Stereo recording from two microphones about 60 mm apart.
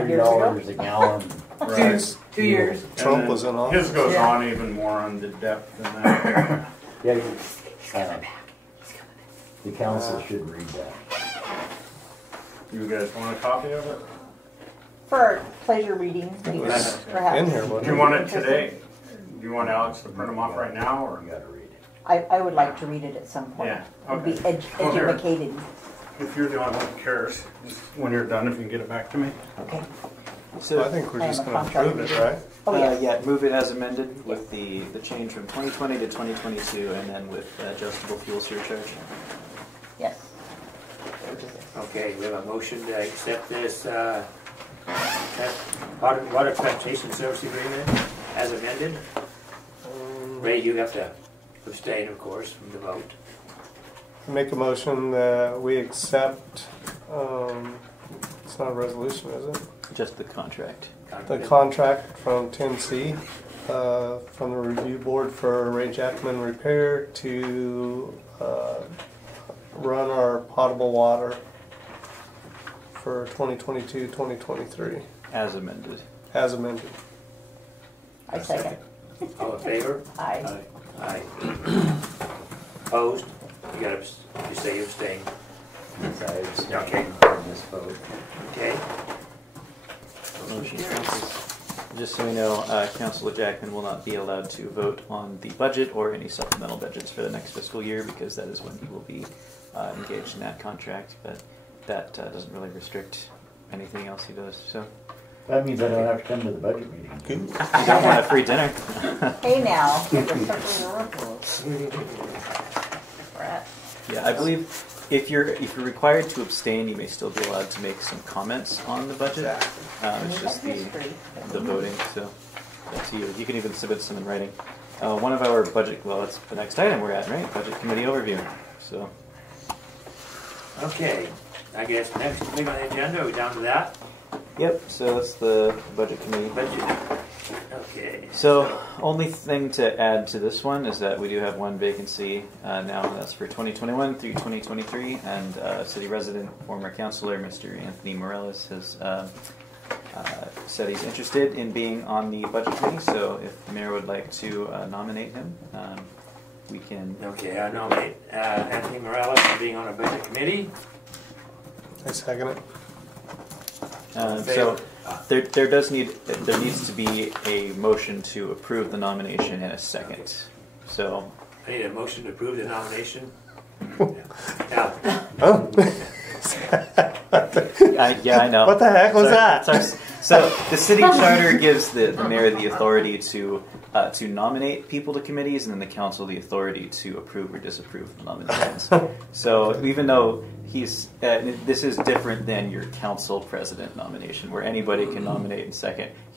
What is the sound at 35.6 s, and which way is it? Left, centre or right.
Speech, left.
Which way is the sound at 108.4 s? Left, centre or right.
Left.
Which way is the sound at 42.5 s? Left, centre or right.
Right.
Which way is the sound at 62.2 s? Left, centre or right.
Left.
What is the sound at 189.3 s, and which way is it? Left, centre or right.
Speech, left.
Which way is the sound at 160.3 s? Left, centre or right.
Right.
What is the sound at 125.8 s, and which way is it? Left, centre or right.
Speech, left.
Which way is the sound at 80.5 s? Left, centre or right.
Right.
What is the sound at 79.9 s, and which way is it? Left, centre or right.
Speech, centre.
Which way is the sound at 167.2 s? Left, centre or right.
Centre.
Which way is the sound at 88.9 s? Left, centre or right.
Right.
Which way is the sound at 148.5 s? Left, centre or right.
Left.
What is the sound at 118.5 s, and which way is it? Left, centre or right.
Speech, left.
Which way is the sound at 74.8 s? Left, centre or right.
Centre.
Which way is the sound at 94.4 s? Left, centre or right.
Left.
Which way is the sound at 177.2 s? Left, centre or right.
Centre.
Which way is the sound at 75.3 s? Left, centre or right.
Left.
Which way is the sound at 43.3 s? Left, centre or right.
Right.